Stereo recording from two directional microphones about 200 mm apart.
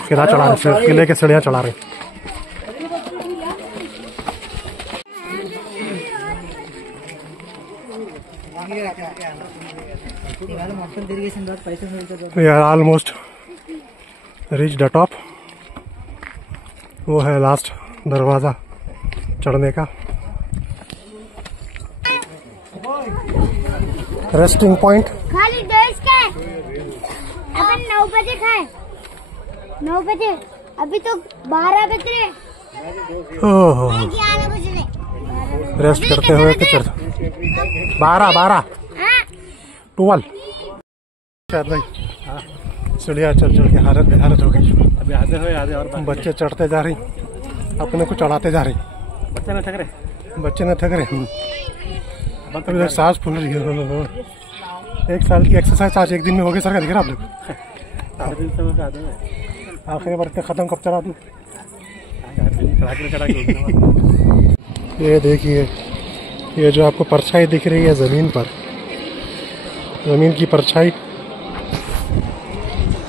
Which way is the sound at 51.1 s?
35° right (ahead or behind).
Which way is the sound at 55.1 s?
5° left (ahead or behind).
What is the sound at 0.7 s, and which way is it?
Speech, centre (ahead or behind).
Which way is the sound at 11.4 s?
50° right (ahead or behind).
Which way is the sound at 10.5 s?
35° right (ahead or behind).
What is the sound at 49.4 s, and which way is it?
Speech, 10° left (ahead or behind).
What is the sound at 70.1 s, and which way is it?
Speech, centre (ahead or behind).